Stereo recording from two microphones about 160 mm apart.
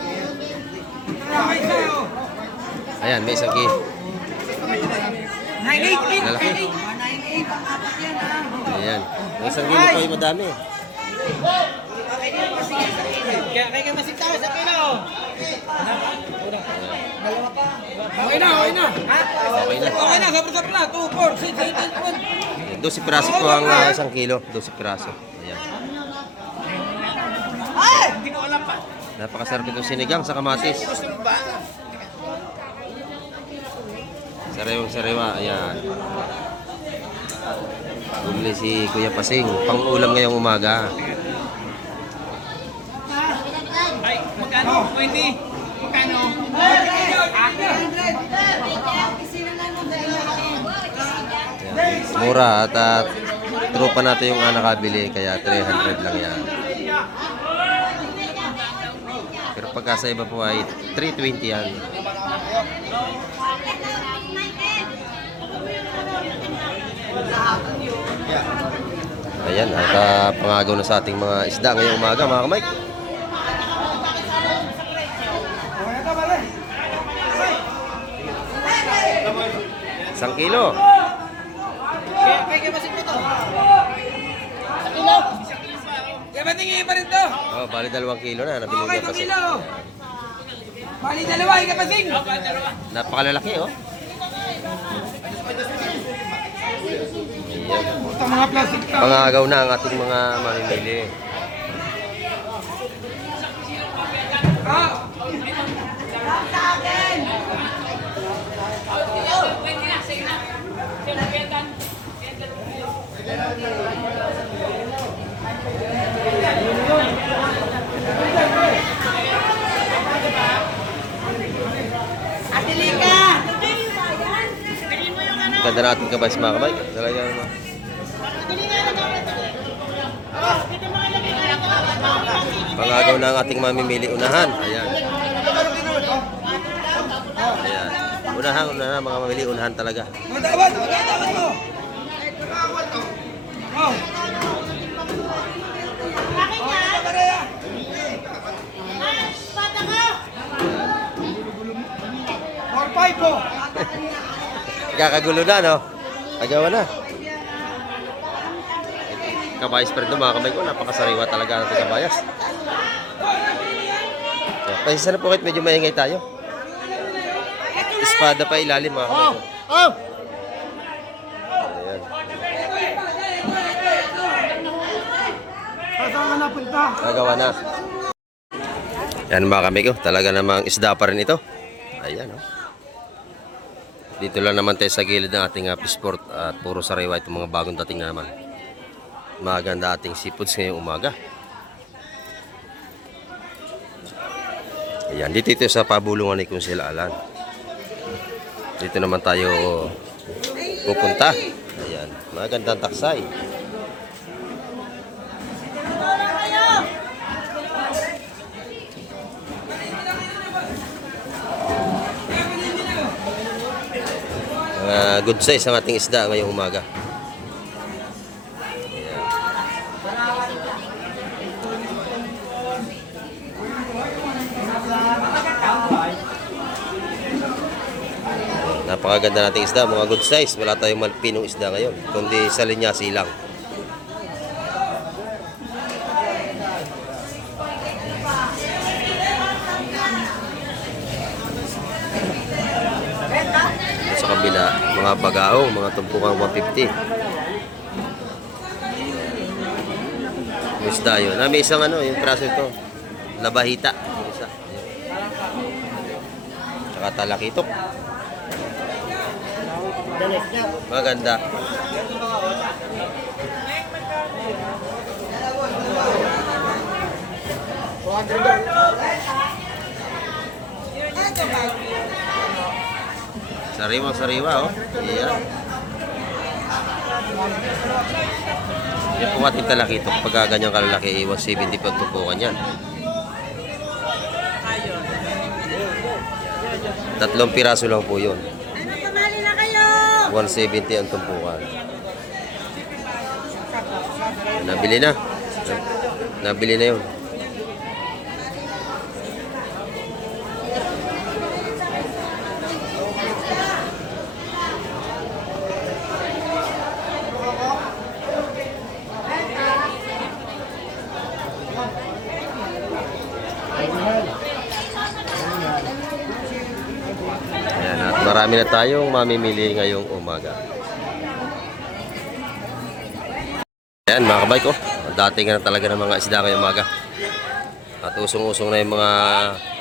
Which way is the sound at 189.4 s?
15° right (ahead or behind).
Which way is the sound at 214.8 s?
Centre (ahead or behind).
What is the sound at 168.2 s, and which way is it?
A man's voice, 5° right (ahead or behind).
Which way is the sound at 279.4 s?
5° left (ahead or behind).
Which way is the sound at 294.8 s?
Centre (ahead or behind).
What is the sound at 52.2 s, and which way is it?
Speech, 30° right (ahead or behind).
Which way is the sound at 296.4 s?
5° left (ahead or behind).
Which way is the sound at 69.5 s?
5° left (ahead or behind).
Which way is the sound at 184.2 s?
Centre (ahead or behind).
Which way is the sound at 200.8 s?
Centre (ahead or behind).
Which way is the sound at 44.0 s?
80° right.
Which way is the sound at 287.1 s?
Centre (ahead or behind).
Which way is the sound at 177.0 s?
20° right (ahead or behind).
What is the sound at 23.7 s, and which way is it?
Speech, 25° right (ahead or behind).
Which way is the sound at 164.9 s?
15° right (ahead or behind).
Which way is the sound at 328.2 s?
Centre (ahead or behind).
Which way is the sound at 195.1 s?
5° right (ahead or behind).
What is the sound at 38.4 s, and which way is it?
Speech, 10° right (ahead or behind).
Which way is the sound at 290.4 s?
5° right (ahead or behind).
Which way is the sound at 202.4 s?
Centre (ahead or behind).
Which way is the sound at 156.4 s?
25° right (ahead or behind).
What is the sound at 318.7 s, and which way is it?
Speech, 10° right (ahead or behind).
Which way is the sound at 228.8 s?
Centre (ahead or behind).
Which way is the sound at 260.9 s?
Centre (ahead or behind).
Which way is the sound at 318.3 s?
25° right (ahead or behind).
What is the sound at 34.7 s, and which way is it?
Speech, centre (ahead or behind).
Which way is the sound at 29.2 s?
10° right (ahead or behind).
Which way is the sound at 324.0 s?
Centre (ahead or behind).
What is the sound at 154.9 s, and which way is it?
Speech, 10° right (ahead or behind).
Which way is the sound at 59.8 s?
15° right (ahead or behind).